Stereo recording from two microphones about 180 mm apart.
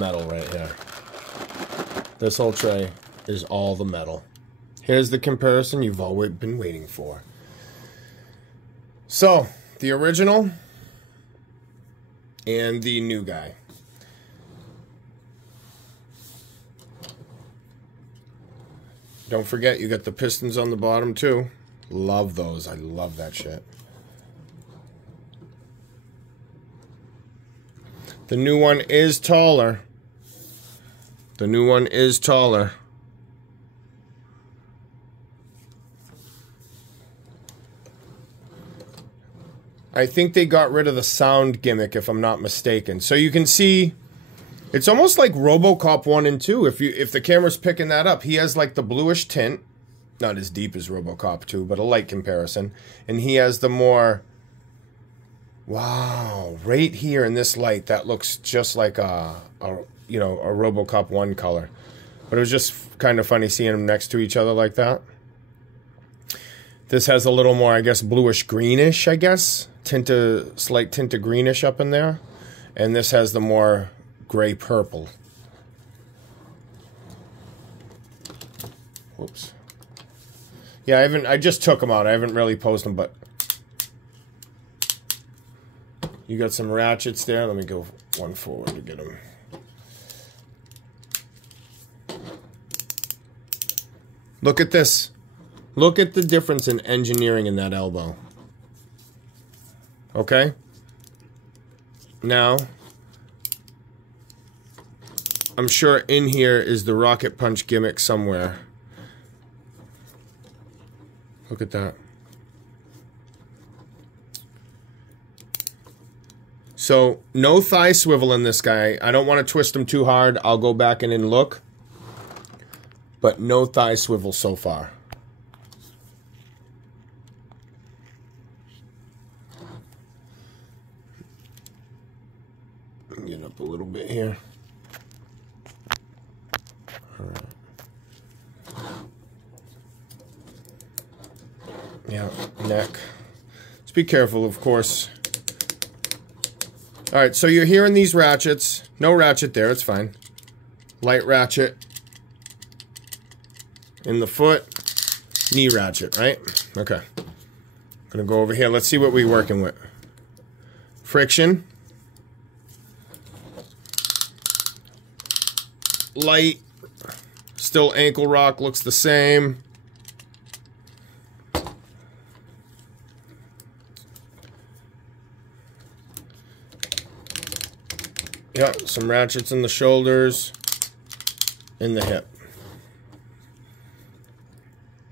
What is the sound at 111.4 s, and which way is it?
Speech, 75° right (ahead or behind).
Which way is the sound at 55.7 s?
60° right (ahead or behind).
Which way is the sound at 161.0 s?
70° right (ahead or behind).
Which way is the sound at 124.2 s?
55° right (ahead or behind).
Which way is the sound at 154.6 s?
5° right (ahead or behind).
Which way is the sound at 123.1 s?
25° right (ahead or behind).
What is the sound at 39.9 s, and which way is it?
Speech, 60° right (ahead or behind).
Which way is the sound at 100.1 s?
65° right (ahead or behind).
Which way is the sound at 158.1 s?
65° right (ahead or behind).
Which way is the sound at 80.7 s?
55° right (ahead or behind).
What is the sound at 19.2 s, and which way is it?
Speech, 65° right (ahead or behind).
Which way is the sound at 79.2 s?
55° right (ahead or behind).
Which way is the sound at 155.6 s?
60° right (ahead or behind).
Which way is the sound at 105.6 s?
65° right (ahead or behind).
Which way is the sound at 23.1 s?
60° right (ahead or behind).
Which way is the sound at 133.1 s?
30° right (ahead or behind).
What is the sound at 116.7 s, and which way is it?
Speech, 70° right (ahead or behind).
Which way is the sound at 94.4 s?
65° right (ahead or behind).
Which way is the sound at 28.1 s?
60° right (ahead or behind).